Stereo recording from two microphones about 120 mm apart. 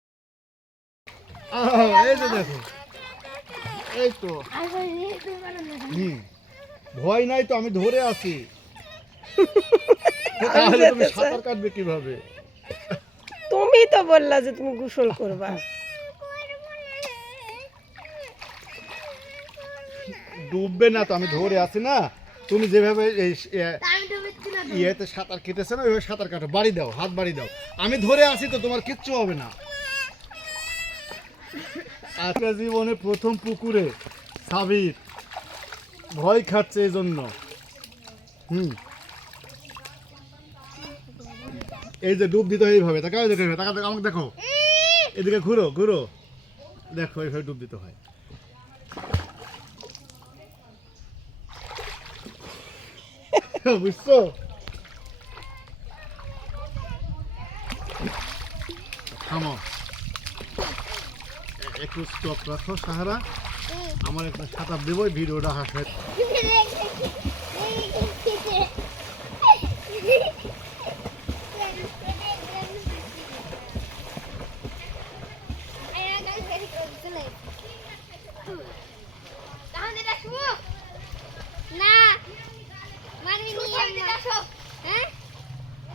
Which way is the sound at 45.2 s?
10° left (ahead or behind).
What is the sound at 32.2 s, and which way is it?
Speech, 10° left (ahead or behind).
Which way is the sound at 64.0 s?
Centre (ahead or behind).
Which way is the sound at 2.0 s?
Centre (ahead or behind).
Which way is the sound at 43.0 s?
10° left (ahead or behind).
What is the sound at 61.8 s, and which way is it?
Speech, 10° left (ahead or behind).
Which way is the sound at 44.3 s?
70° left (ahead or behind).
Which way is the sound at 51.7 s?
10° left (ahead or behind).